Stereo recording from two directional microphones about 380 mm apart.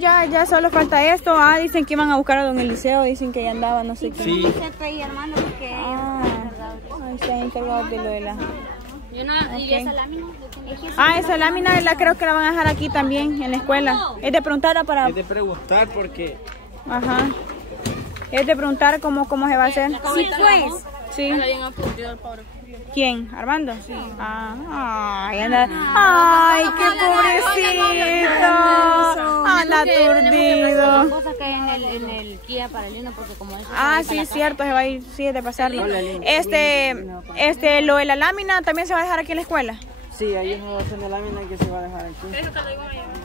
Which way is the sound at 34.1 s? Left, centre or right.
Centre.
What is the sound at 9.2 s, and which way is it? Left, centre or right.
A woman's voice, right.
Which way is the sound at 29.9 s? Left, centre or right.
Right.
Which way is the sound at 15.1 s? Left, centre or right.
Left.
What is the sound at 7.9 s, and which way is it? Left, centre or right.
Speech, centre.